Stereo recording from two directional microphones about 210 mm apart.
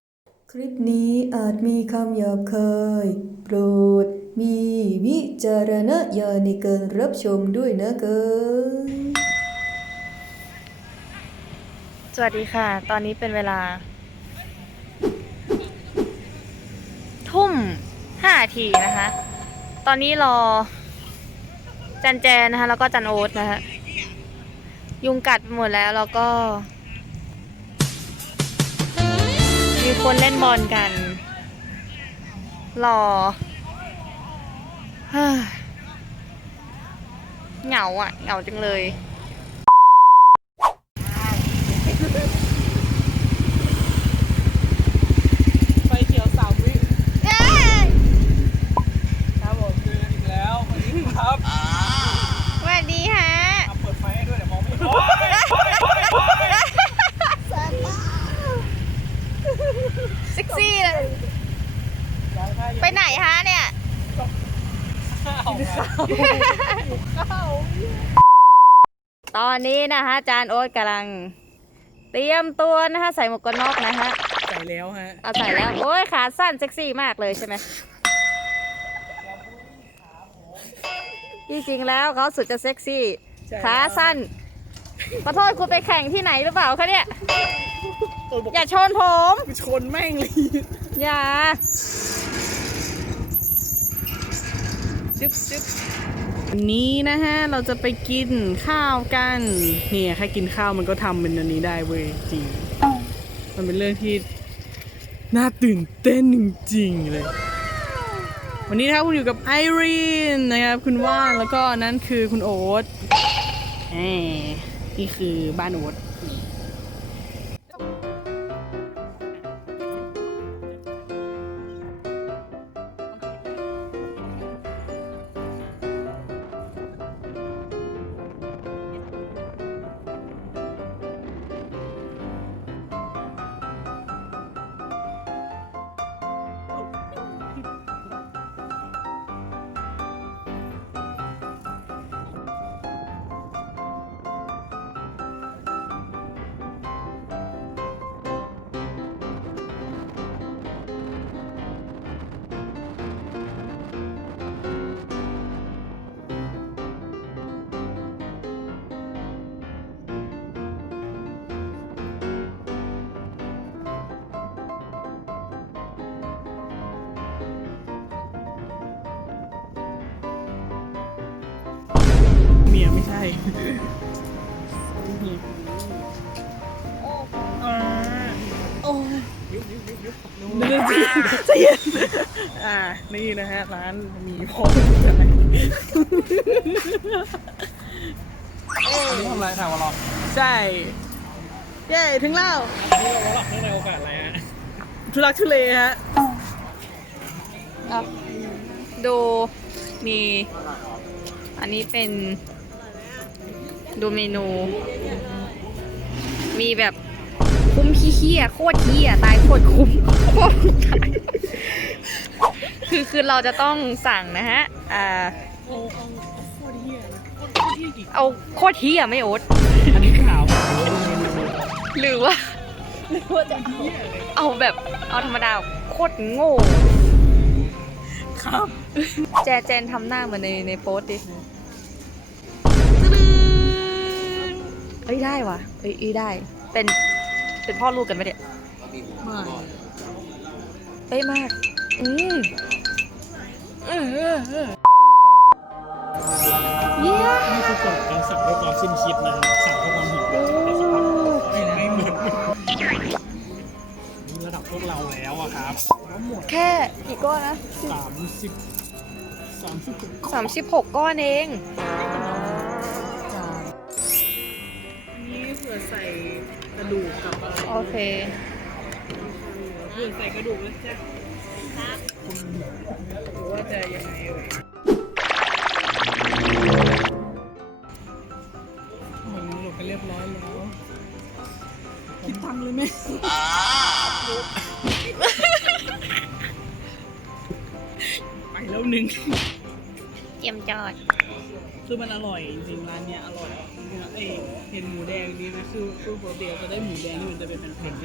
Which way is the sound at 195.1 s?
25° left (ahead or behind).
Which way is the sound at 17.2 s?
5° right (ahead or behind).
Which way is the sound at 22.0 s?
10° right (ahead or behind).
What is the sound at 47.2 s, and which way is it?
Vehicle, centre (ahead or behind).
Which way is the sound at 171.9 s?
Centre (ahead or behind).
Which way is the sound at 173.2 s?
15° right (ahead or behind).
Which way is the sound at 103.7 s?
5° right (ahead or behind).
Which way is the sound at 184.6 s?
Centre (ahead or behind).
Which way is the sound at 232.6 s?
Centre (ahead or behind).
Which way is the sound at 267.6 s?
10° left (ahead or behind).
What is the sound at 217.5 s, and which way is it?
Music, centre (ahead or behind).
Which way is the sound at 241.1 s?
Centre (ahead or behind).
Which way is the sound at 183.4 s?
15° left (ahead or behind).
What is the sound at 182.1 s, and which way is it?
Speech, 20° left (ahead or behind).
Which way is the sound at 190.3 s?
10° left (ahead or behind).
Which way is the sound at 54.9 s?
Centre (ahead or behind).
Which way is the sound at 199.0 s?
5° left (ahead or behind).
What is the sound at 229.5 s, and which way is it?
Speech, 10° left (ahead or behind).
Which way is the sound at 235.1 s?
15° left (ahead or behind).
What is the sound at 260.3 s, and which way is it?
Music, centre (ahead or behind).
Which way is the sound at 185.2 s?
25° left (ahead or behind).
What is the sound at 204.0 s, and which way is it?
Speech, 5° left (ahead or behind).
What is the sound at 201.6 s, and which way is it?
Speech, 15° left (ahead or behind).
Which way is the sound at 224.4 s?
Centre (ahead or behind).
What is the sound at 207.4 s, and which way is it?
Basketball bounce, centre (ahead or behind).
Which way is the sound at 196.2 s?
Centre (ahead or behind).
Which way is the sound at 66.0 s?
5° right (ahead or behind).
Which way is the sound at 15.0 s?
Centre (ahead or behind).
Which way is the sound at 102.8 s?
Centre (ahead or behind).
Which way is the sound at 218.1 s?
Centre (ahead or behind).